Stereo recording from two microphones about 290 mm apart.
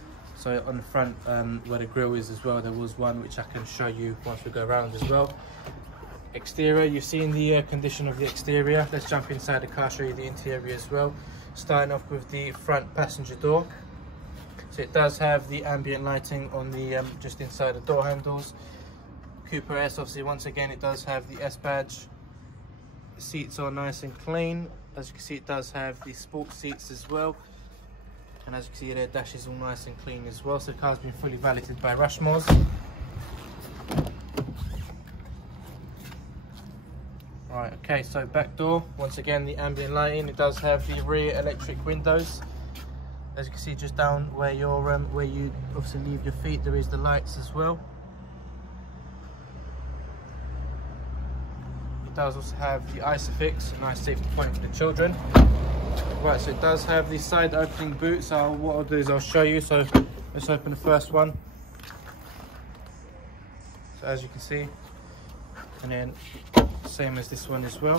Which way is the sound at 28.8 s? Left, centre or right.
Centre.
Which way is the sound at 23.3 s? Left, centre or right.
Centre.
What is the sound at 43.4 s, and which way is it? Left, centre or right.
Speech, centre.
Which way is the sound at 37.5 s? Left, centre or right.
Centre.